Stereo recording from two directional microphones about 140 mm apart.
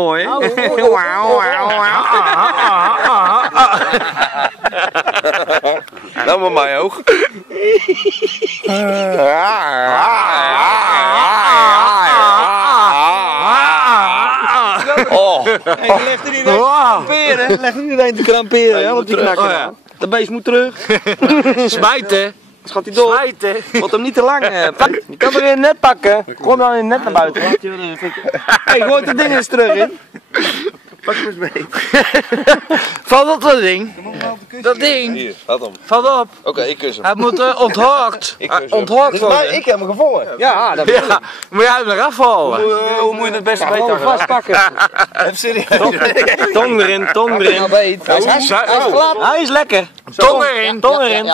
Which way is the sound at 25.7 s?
5° right (ahead or behind).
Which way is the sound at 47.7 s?
60° left (ahead or behind).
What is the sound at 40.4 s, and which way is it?
Speech, 15° left (ahead or behind).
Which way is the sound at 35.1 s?
50° left (ahead or behind).